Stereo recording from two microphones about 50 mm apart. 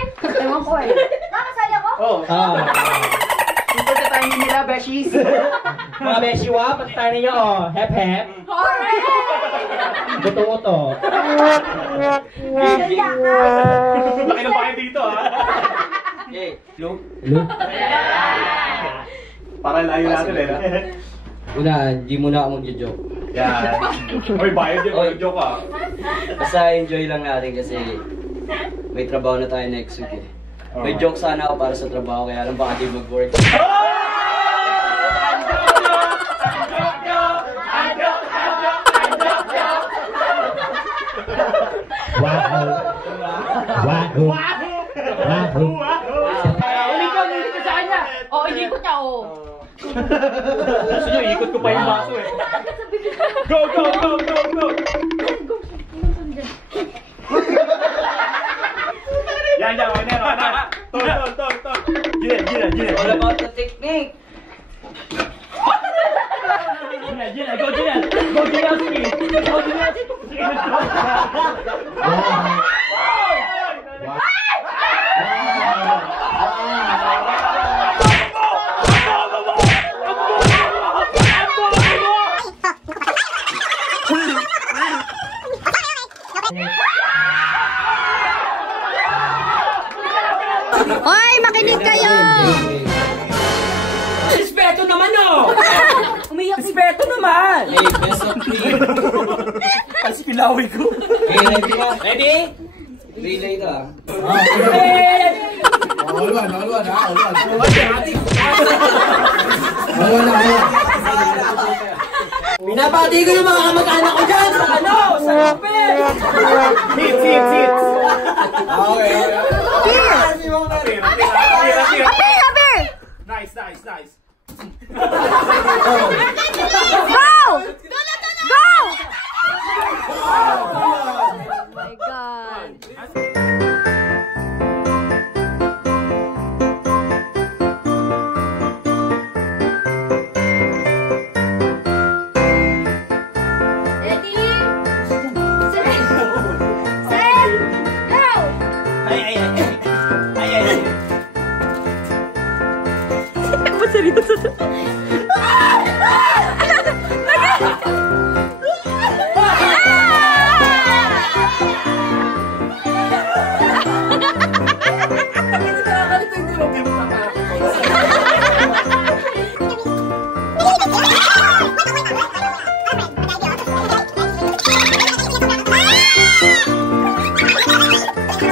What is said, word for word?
Ewan ko eh. Nakasali ako? Oo. Ah. Ito sa tayo nila, beshies. Mga beshiwa, pati tayo ninyo, oh. Hep-hep. Hooray! Buto-buto. Laki ng bahay dito, ha? Eh, Lu? Lu? Para layo natin eh, na? Una, hindi muna ako mag-joke. Yan. Oy, bayad yun, mag-joke ka. Basta enjoy lang natin kasi may trabaho na tayo next week eh. May joke sana ako para sa trabaho, kaya alam baka di mag-work. Wahoo! Wahoo! Wahoo! Ulit ko, ulit ko sa kanya! Oo, inikot niya, oo. Gusto nyo, ikot ko pa yung baso eh. Go, go, go, go, go! Yan, yan, wala na, wala na. Tol, tol, tol, tol. Gila, gila, gila. All about the technique. Gila, gila, go, gila. Go, gila, sige. Go, gila, sige. Hoy, makinig kayo! Respeto naman, oh! Umiyak, respeto naman! Hey, best of three. Kasi pilawin ko. Okay, ready ka? Ready? Relay ito, ah. All-one, all-one, ha? All-one. All-one na, all-one. Pinapati ko yung mga kamag-anak ko dyan sa ano? Sa kapit! Hit, hit, hit! Okay, okay. Nice, nice, nice. Go! Go! Oh my God. Seryoso siya.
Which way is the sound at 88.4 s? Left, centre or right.
Right.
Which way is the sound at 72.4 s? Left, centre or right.
Right.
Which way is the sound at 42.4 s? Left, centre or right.
Right.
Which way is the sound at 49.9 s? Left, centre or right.
Right.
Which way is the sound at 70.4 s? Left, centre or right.
Left.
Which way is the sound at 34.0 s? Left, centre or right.
Left.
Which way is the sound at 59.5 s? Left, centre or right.
Left.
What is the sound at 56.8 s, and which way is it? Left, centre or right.
Chuckle, left.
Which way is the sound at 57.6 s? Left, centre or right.
Right.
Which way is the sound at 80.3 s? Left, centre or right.
Centre.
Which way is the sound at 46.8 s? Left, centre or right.
Left.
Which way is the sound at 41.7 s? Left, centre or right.
Left.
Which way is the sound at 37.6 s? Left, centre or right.
Left.